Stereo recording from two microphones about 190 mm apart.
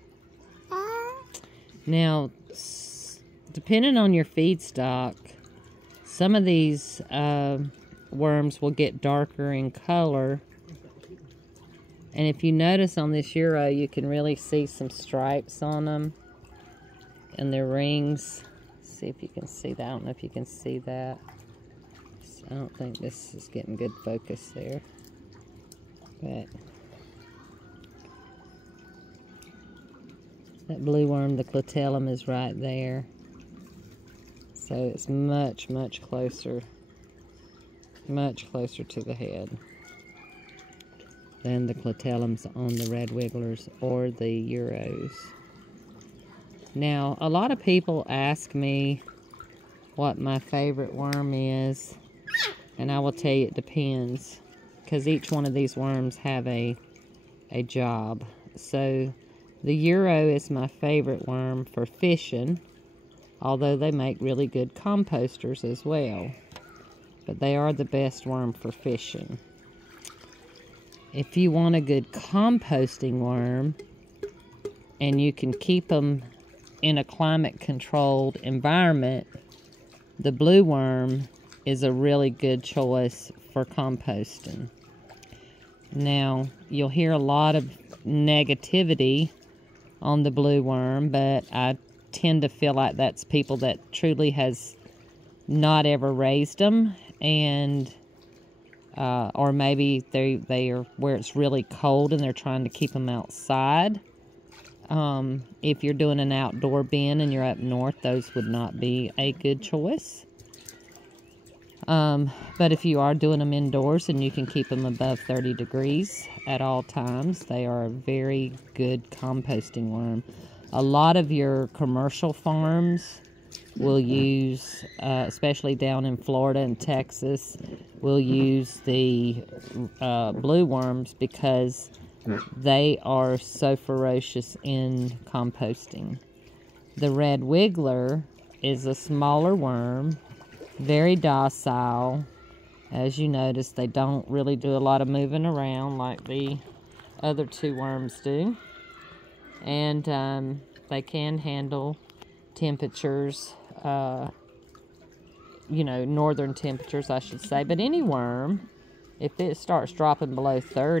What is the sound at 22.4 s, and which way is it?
Speech, centre (ahead or behind).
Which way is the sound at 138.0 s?
Centre (ahead or behind).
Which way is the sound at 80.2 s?
Centre (ahead or behind).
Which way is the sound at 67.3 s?
Centre (ahead or behind).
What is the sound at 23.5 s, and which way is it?
Speech, centre (ahead or behind).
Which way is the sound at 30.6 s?
5° left (ahead or behind).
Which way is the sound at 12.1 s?
Centre (ahead or behind).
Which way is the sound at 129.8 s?
Centre (ahead or behind).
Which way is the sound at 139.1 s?
Centre (ahead or behind).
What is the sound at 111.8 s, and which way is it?
Speech, 5° left (ahead or behind).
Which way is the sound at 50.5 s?
15° left (ahead or behind).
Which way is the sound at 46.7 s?
Centre (ahead or behind).